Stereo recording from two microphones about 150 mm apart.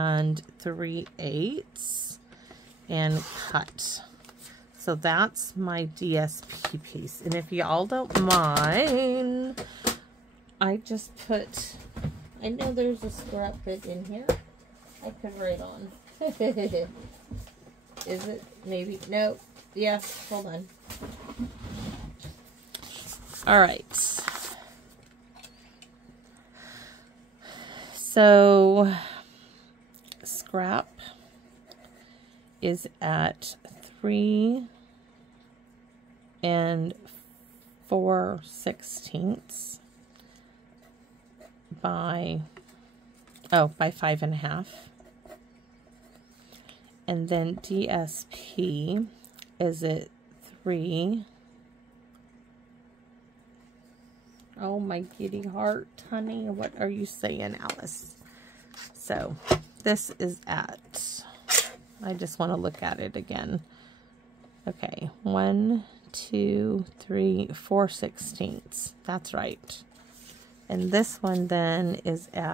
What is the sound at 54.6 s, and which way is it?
Speech, 45° right (ahead or behind).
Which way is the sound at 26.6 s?
20° right (ahead or behind).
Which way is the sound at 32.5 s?
35° right (ahead or behind).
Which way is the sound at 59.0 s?
15° right (ahead or behind).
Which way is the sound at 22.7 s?
30° right (ahead or behind).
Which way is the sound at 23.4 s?
35° right (ahead or behind).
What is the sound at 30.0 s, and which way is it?
Whispering, 40° right (ahead or behind).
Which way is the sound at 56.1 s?
70° right (ahead or behind).